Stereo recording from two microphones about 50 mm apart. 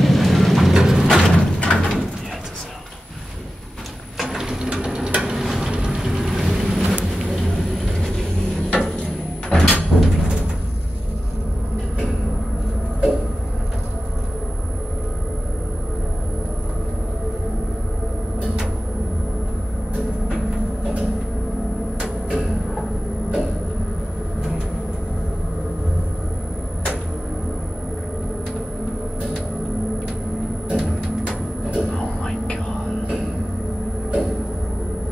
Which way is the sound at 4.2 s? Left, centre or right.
Centre.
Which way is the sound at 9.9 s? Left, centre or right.
Centre.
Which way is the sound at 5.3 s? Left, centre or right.
Centre.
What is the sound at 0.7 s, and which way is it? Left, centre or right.
Mechanisms, centre.